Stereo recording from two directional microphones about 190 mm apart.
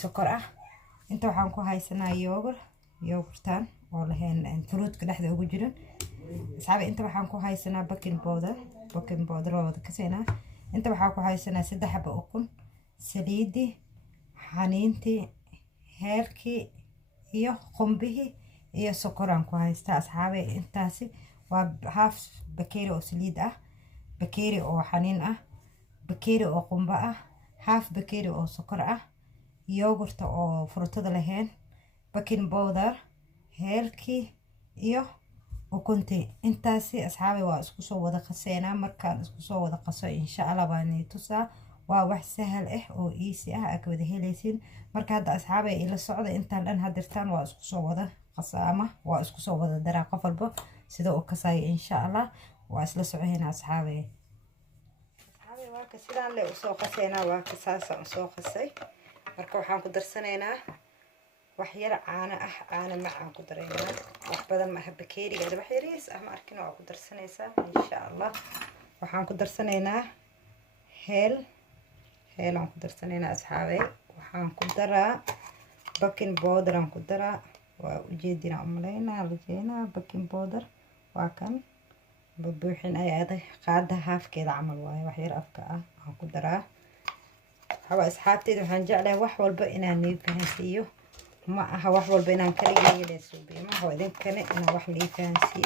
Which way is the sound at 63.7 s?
Centre (ahead or behind).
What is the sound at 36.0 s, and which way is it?
Speech, 40° right (ahead or behind).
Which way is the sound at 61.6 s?
50° right (ahead or behind).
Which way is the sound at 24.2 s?
45° right (ahead or behind).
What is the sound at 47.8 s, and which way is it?
Speech, 40° right (ahead or behind).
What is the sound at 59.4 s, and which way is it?
Speech, 50° right (ahead or behind).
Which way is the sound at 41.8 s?
40° right (ahead or behind).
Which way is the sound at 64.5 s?
50° right (ahead or behind).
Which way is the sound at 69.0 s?
55° right (ahead or behind).